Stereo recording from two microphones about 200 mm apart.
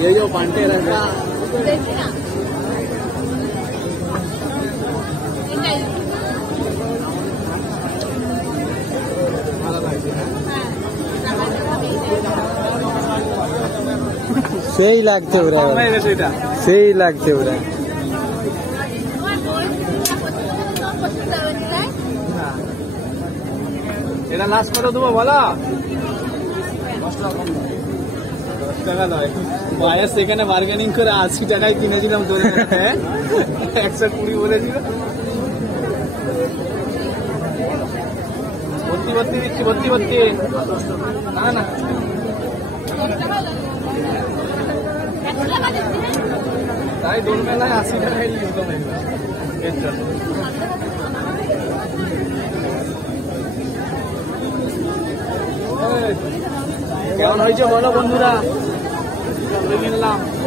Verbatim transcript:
అయ్యో పంటేరా सही लागते हो रहा है सही लागते हो रहा है এটা লাস্ট করে দেবো বলো দশ টাকা নয় ভাইয়া সেখানে বার্গেনিং করে আশি টাকায় কিনেছিলাম ধরে একশো কুড়ি বলেছিল ভর্তি ভর্তি দিচ্ছি ভর্তি ভর্তি না না তাই দোল মেলায় আশি টাকায় ইনকাম এর জন্য কেমন হয়েছে বলো বন্ধুরা কিনলাম।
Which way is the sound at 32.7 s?
15° right (ahead or behind).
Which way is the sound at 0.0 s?
15° right (ahead or behind).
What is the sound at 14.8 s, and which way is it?
Speech, 20° right (ahead or behind).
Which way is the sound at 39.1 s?
15° right (ahead or behind).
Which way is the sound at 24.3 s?
15° right (ahead or behind).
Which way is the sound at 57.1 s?
15° right (ahead or behind).